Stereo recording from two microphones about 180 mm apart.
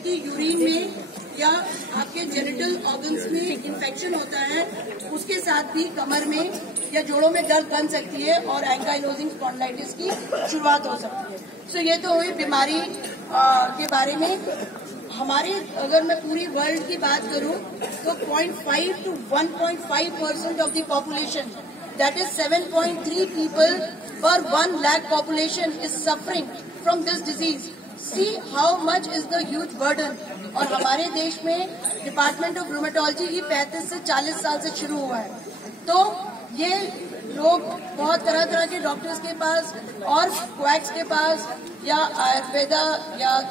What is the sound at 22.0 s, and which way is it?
A woman's voice, 30° left (ahead or behind).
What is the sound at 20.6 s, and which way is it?
A woman's voice, 45° left (ahead or behind).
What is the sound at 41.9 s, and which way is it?
A woman's voice, 30° left (ahead or behind).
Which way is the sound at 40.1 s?
10° left (ahead or behind).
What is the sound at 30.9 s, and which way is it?
A woman's voice, 30° left (ahead or behind).